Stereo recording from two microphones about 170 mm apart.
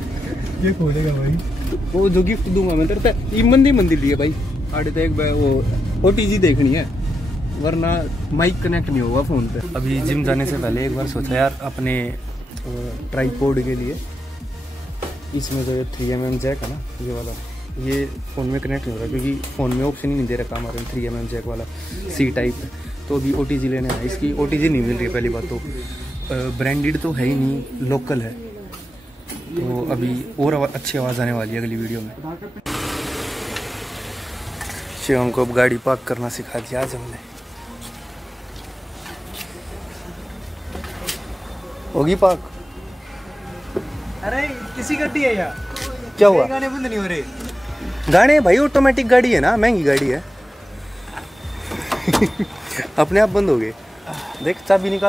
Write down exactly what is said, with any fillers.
ये खोलेगा भाई, वो जो गिफ्ट दूंगा मैं तेरे को ये मंदी मंदी लिए भाई। आड़े तो एक वो ओटीजी देखनी है वरना माइक कनेक्ट नहीं होगा फोन पे। अभी जिम जाने से पहले एक बार सोचा यार अपने ट्राइपॉड के लिए इसमें जो ये थ्री एम एम जैक है ना ये वाला, ये फ़ोन में कनेक्ट नहीं हो रहा क्योंकि फ़ोन में ऑप्शन ही नहीं दे रखा हमारे में थ्री एम एम जैक वाला सी टाइप। तो अभी ओ टी जी लेने आया, इसकी ओ टी जी नहीं मिल रही है। पहली बात तो ब्रांडेड तो है ही नहीं, लोकल है। तो अभी और अच्छी आवाज़ आने वाली है अगली वीडियो में। शिवम को अब गाड़ी पार्क करना सिखा दिया आज हमने। होगी पार्क? अरे किसी गड्डी है यार, क्या हुआ? गाने बंद नहीं हो रहे। गाने भाई ऑटोमेटिक गाड़ी है ना, महंगी गाड़ी है। अपने आप बंद हो गए। देख चाबी निकाल।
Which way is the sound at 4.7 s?
10° left (ahead or behind).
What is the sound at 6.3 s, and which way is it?
Speech, 20° left (ahead or behind).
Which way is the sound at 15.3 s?
20° left (ahead or behind).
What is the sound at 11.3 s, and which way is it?
Speech, centre (ahead or behind).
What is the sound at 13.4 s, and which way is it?
Speech, 15° left (ahead or behind).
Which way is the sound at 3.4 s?
20° left (ahead or behind).